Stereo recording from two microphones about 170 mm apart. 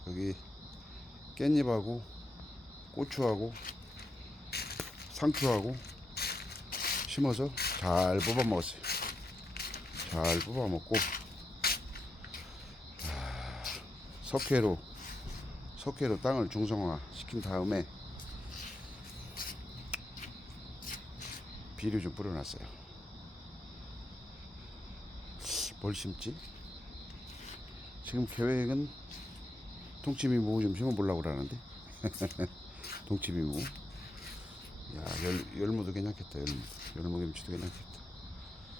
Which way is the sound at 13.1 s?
5° right (ahead or behind).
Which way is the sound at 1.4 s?
Centre (ahead or behind).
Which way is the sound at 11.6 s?
65° left (ahead or behind).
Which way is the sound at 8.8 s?
65° left (ahead or behind).